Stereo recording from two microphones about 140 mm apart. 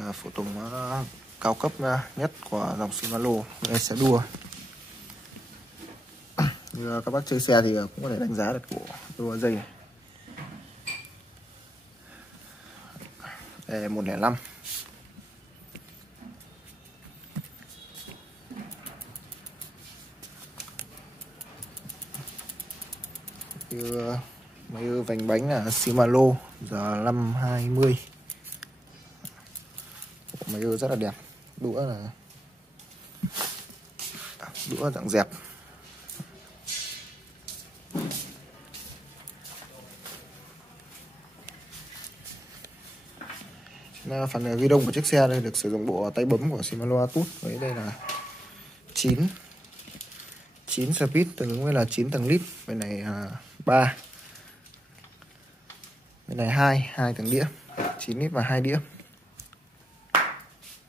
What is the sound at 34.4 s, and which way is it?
Speech, 5° right (ahead or behind).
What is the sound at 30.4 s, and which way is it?
Speech, 5° right (ahead or behind).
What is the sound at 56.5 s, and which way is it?
Speech, centre (ahead or behind).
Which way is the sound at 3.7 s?
25° right (ahead or behind).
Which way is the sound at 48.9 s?
Centre (ahead or behind).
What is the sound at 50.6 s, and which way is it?
Speech, 10° right (ahead or behind).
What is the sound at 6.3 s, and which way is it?
Speech, 25° left (ahead or behind).